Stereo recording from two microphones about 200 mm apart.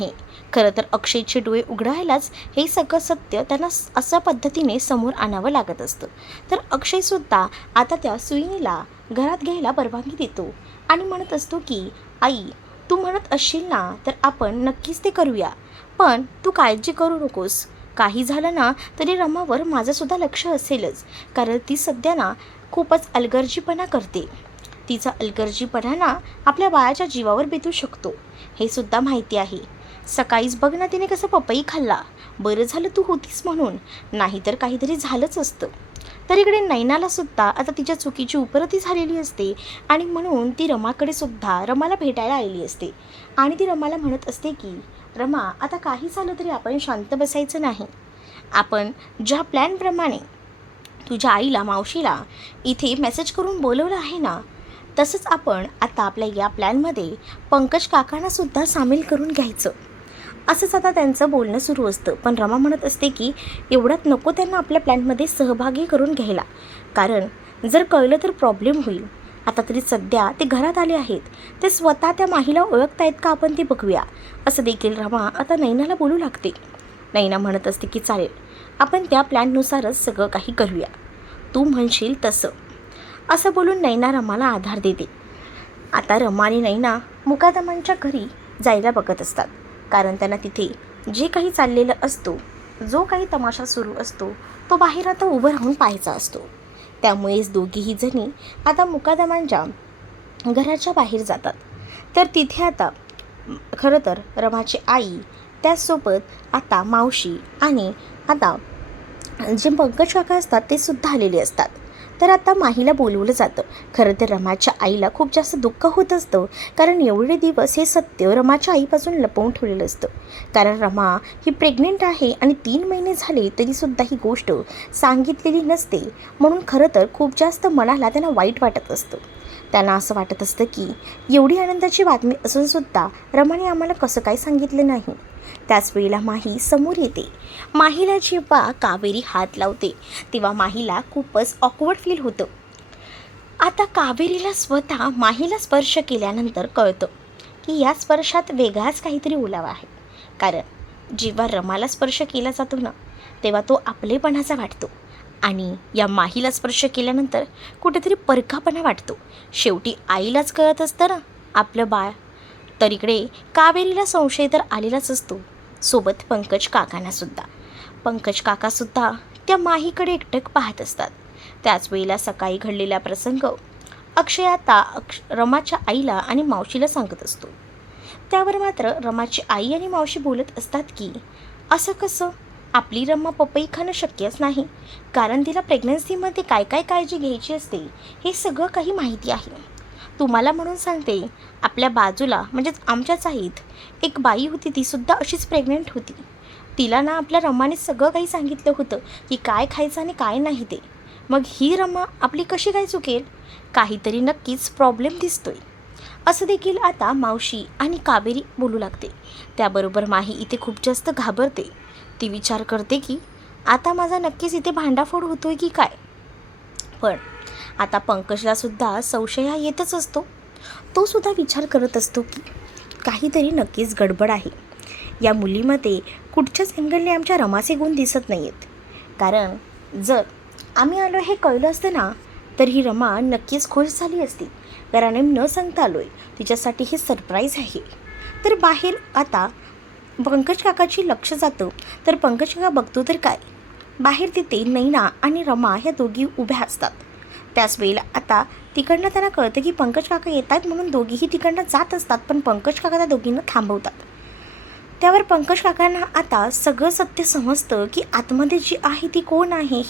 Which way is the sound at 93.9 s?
15° right (ahead or behind).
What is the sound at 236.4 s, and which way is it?
A woman's voice, 15° right (ahead or behind).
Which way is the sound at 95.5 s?
20° right (ahead or behind).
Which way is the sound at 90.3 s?
5° right (ahead or behind).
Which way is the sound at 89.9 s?
25° right (ahead or behind).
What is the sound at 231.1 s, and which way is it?
A woman's voice, 35° right (ahead or behind).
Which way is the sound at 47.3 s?
Centre (ahead or behind).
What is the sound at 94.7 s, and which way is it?
Speech, 5° right (ahead or behind).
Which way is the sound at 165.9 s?
Centre (ahead or behind).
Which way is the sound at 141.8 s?
10° left (ahead or behind).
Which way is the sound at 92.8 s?
35° right (ahead or behind).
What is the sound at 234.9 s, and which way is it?
A woman's voice, 10° right (ahead or behind).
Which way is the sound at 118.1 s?
15° right (ahead or behind).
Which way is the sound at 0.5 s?
5° right (ahead or behind).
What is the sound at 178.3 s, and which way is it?
A woman's voice, 5° right (ahead or behind).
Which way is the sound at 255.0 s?
10° right (ahead or behind).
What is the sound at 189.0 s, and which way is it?
A woman's voice, 5° right (ahead or behind).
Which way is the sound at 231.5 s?
15° right (ahead or behind).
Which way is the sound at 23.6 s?
Centre (ahead or behind).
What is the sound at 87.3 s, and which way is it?
A woman's voice, 20° right (ahead or behind).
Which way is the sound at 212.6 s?
Centre (ahead or behind).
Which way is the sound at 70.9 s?
10° right (ahead or behind).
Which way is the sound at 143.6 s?
5° right (ahead or behind).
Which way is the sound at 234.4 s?
35° right (ahead or behind).